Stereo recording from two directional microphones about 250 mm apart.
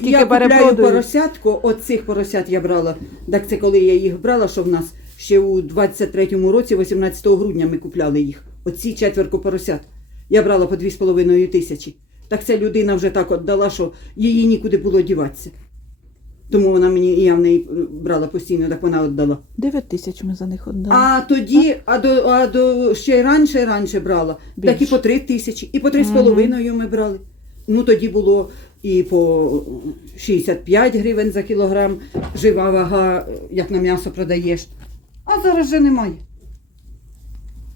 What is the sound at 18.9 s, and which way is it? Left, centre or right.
Speech, left.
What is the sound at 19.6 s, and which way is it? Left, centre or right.
Speech, centre.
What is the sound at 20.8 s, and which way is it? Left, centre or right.
Speech, left.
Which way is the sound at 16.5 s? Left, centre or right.
Left.